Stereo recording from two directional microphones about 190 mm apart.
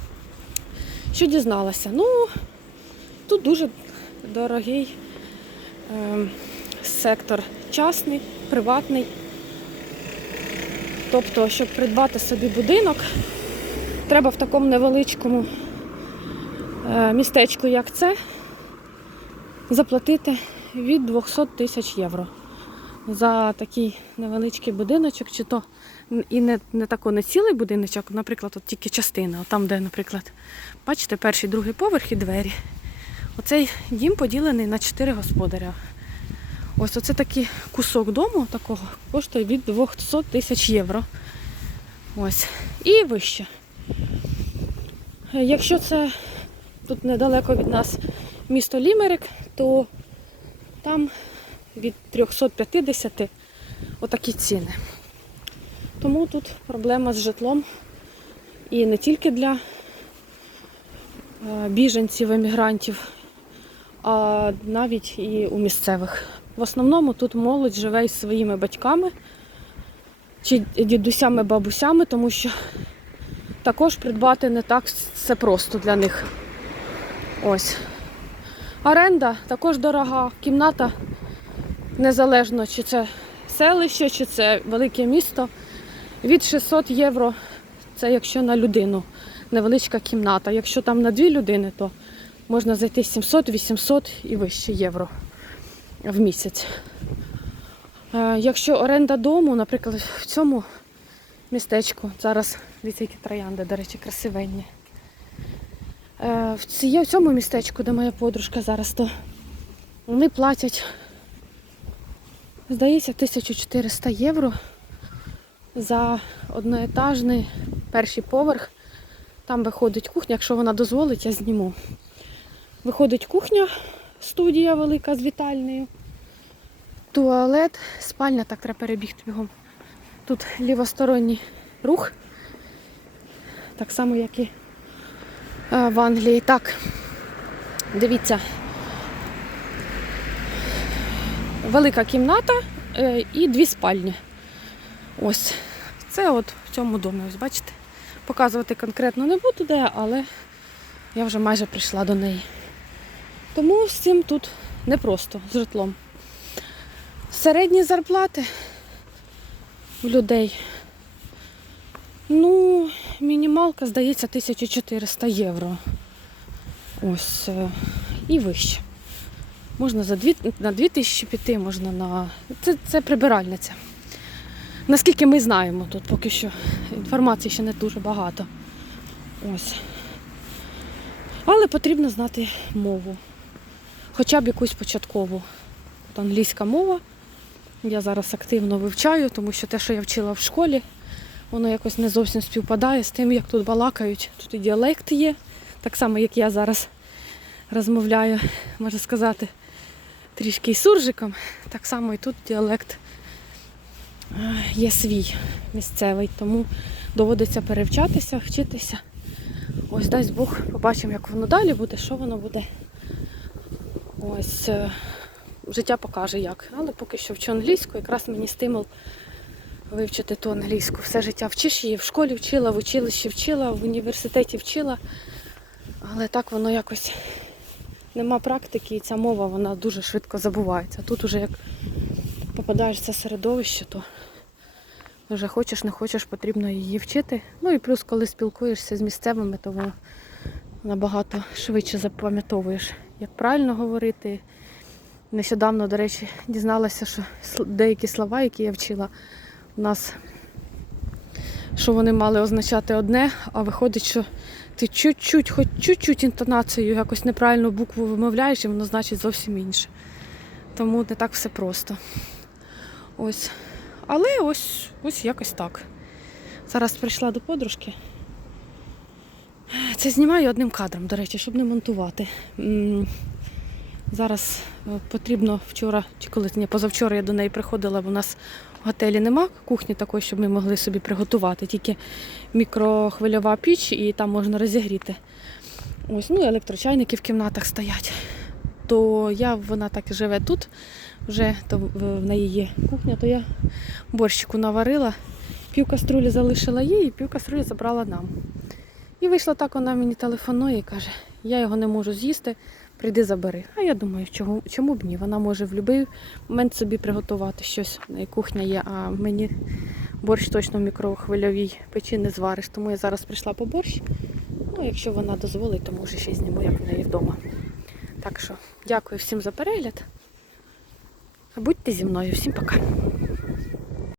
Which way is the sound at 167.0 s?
30° right (ahead or behind).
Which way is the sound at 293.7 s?
15° right (ahead or behind).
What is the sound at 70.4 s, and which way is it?
Speech, 35° right (ahead or behind).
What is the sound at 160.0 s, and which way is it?
Speech, 25° right (ahead or behind).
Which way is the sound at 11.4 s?
35° right (ahead or behind).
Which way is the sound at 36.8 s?
20° right (ahead or behind).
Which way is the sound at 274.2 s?
35° right (ahead or behind).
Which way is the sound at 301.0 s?
25° right (ahead or behind).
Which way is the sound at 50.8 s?
40° right (ahead or behind).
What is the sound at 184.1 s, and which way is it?
Speech, 30° right (ahead or behind).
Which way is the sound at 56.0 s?
40° right (ahead or behind).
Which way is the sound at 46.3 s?
35° right (ahead or behind).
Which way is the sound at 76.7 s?
60° right (ahead or behind).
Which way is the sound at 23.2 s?
30° right (ahead or behind).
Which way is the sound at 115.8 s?
30° right (ahead or behind).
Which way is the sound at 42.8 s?
25° right (ahead or behind).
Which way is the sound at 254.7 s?
20° right (ahead or behind).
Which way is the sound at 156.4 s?
25° right (ahead or behind).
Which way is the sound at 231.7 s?
40° right (ahead or behind).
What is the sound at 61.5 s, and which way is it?
Speech, 35° right (ahead or behind).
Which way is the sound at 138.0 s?
30° right (ahead or behind).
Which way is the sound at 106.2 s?
10° right (ahead or behind).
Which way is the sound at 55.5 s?
35° right (ahead or behind).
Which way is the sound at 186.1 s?
30° right (ahead or behind).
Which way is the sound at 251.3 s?
25° right (ahead or behind).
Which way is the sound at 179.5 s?
30° right (ahead or behind).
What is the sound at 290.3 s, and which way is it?
Speech, centre (ahead or behind).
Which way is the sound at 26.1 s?
5° right (ahead or behind).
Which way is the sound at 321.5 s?
10° right (ahead or behind).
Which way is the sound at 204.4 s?
30° right (ahead or behind).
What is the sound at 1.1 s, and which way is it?
Speech, 30° right (ahead or behind).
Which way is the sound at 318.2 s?
15° right (ahead or behind).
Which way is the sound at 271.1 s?
35° right (ahead or behind).